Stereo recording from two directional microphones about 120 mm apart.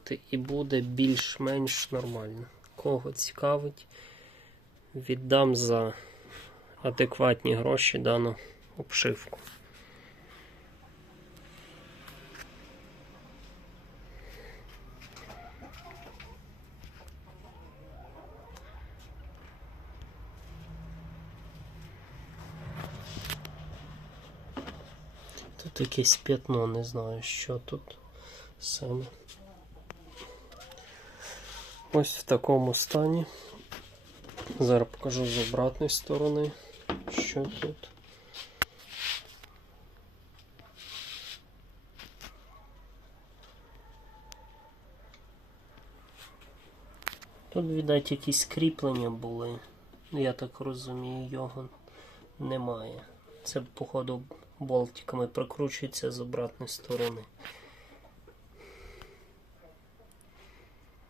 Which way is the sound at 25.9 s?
65° right (ahead or behind).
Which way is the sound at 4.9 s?
55° right (ahead or behind).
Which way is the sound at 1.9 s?
15° right (ahead or behind).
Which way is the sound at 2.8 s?
35° right (ahead or behind).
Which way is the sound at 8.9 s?
20° right (ahead or behind).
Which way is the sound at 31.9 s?
15° right (ahead or behind).